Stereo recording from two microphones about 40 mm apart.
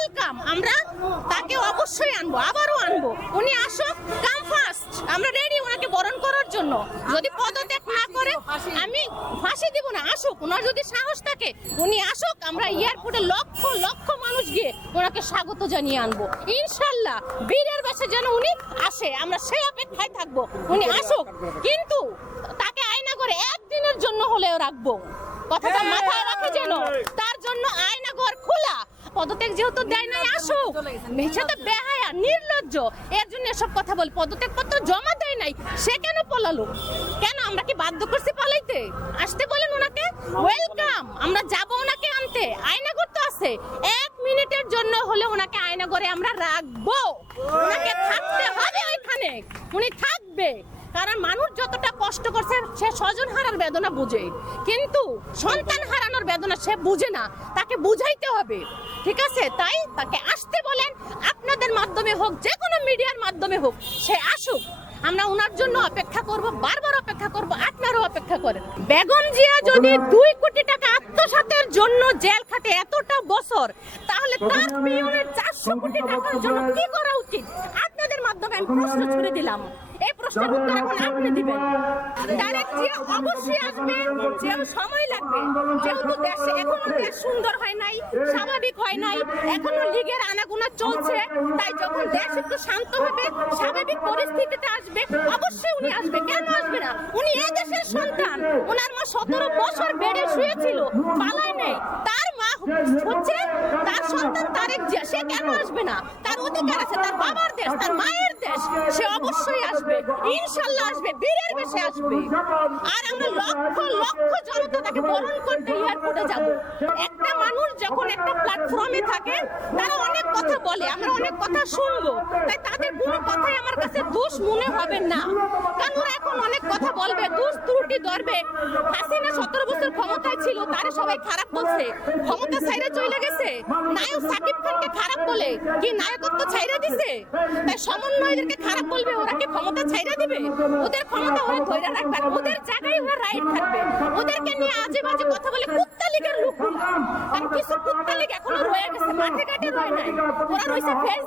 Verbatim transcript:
Welcome, আমরা তাকে অবশ্যই আনবো, আবারও আনবো। উনি আসুক, কাম ফার্স্ট, আমরা রেডি ওনাকে বরণ করার জন্য। যদি পদত্যাগ না করে আমি ফাঁসি দিব না, আসুক। ওনার যদি সাহস থাকে উনি আসুক, আমরা এয়ারপোর্টে লক্ষ লক্ষ মানুষ গিয়ে ওনাকে স্বাগত জানিয়ে আনবো ইনশাল্লাহ। বীরের বেশে যেন উনি আসে, আমরা সেই অপেক্ষায় থাকবো। উনি আসুক, কিন্তু তাকে আয়না করে একদিনের জন্য হলেও রাখবো, কথাটা মাথায় রাখে যেন। তার জন্য আয়না ঘর খোলা, পদত্যাগ যেহেতু দেয় নাই আসুক। মিছে বেহায়া নির্লজ্জ, এর জন্য এসব কথা বল। পদত্যাগ পত্র জমা দেয় নাই, সে কেন পলালো? কেন আমরা কি বাধ্য করছি পালাইতে? আসতে বলেন ওনাকে, ওয়েলকাম, আমরা যাবো ওনাকে আনতে। আয়নাঘর তো আছে, এক মিনিটের জন্য হলে ওনাকে আয়নাঘরে আমরা রাখবো। ওনাকে থাকতে হবে ওইখানে, উনি থাকবে। কারণ মানুষ যতটা কষ্ট করছে সে স্বজন হারার বেদনা বুঝে, কিন্তু সন্তান হারানোর বেদনা সে বুঝে না, তাকে বুঝাইতে হবে, ঠিক আছে? তাই তাকে আসতে বলেন, আপনাদের মাধ্যমে হোক, যে কোনো মিডিয়ার মাধ্যমে হোক, সে আসুক। আমরা ওনার জন্য অপেক্ষা করব, বারবার অপেক্ষা করব, আপনারাও অপেক্ষা করেন। বেগম জিয়া যদি দুই কোটি টাকা আত্মসাতের জন্য জেল খাটে এতটা বছর, তাহলে তার পিয়নের চারশো কোটি টাকার জন্য কি করা উচিত? আপনাদের মাধ্যমে আমি প্রশ্ন ছুড়ে দিলাম, এই প্রশ্নের উত্তর এখন আপনি দিবেন। ডাইরেক্ট জিয়া অবশ্যই আসবে, যেহেতু সময় লাগবে, যেহেতু দেশে এখনো দেশ সুন্দর হয় নাই, স্বাভাবিক হয় নাই, এখনো লীগের আনাগোনা চলছে। তাই যখন দেশ একটু শান্ত হবে, স্বাভাবিক পরিস্থিতিতে আসবে, অবশ্যই উনি আসবে। কেন আসবে না? উনি এই দেশের সন্তান। ওনার মা সতেরো বছর বেডে শুয়েছিল, পালায় নেই। তার মা হচ্ছে তার সন্তান তারেক জিয়া, সে কেন আসবে না? তার অধিকার আছে, তার বাবার দেশ, তার মায়ের দেশ, সে অবশ্যই আসবে, ইনশাল্লাহ আসবে, বীরের বেশে আসবে। আর আমরা লক্ষ লক্ষ জনতা তাকে বরণ করতে এয়ারপোর্টে যাব। একটা মানুষ যখন একটা প্ল্যাটফর্মে থাকে, তারা অনেক কথা বলে, আমরা অনেক কথা শুনবো, তাই তাদের কোনো কথাই আমার কাছে দোষ মনে হবে না। কারণ ওরা এখন অনেক কথা বলবে, দোষ ত্রুটি ধরবে। হাসিনা সতেরো বছর ক্ষমতায় ছিল, তারা সবাই খারাপ বলছে, ক্ষমতা ছাইরা চলে গেছে। নায়ক সাকিব খানকে খারাপ বলে কি নায়কত্ব ছাইরা দিছে? তাই সমন্বয়দেরকে খারাপ বলবে, ওরা কি ক্ষমতা ছাইরা দিবে? ওদের ক্ষমতা ওরা ধরে রাখবে, ওদের জায়গায় ওরা রাইট থাকবে। ওদেরকে নিয়ে আজে বাজে কথা বলে কুত্তা লীগের লোকগুলো, কারণ কিছু কুত্তা লীগ এখনো রয়ে গেছে, মাঠে ঘাটে রয়ে নাই, ওরা রয়েছে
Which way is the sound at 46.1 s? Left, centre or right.
Centre.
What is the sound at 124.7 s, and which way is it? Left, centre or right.
Speech, left.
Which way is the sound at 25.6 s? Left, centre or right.
Centre.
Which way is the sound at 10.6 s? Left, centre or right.
Left.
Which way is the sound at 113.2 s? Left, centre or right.
Left.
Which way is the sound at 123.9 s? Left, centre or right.
Centre.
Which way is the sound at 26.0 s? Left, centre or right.
Left.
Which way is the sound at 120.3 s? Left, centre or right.
Centre.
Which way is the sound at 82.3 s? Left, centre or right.
Left.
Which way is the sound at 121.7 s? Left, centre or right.
Centre.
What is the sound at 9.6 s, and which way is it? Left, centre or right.
Speech, centre.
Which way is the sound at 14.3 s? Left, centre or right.
Left.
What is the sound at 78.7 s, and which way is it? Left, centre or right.
A woman's voice, left.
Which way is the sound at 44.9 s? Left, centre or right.
Left.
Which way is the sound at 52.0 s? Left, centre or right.
Centre.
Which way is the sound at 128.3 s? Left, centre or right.
Left.